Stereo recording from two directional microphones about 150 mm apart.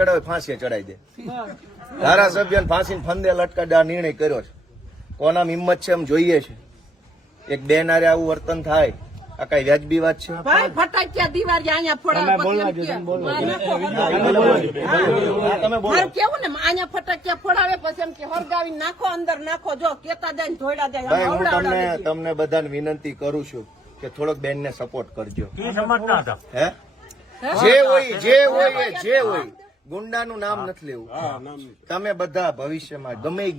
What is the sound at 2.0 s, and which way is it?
A man's voice, centre (ahead or behind).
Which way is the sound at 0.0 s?
Centre (ahead or behind).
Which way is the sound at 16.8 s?
Centre (ahead or behind).